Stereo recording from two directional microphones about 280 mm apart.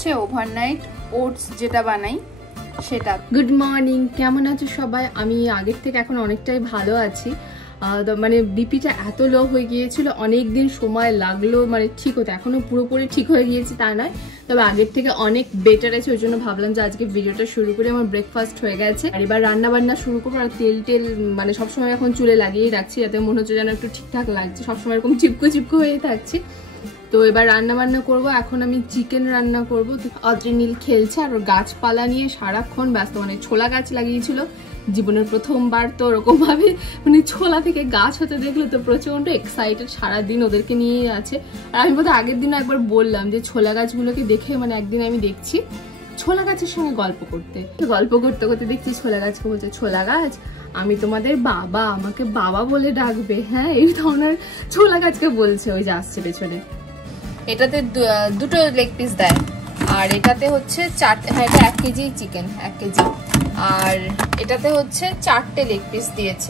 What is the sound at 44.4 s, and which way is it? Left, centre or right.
A woman's voice, centre.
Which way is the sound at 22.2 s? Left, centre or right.
Centre.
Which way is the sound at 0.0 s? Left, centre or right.
Centre.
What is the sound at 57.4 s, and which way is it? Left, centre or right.
A woman's voice, centre.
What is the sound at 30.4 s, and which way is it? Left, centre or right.
A woman's voice, centre.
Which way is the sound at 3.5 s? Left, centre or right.
Centre.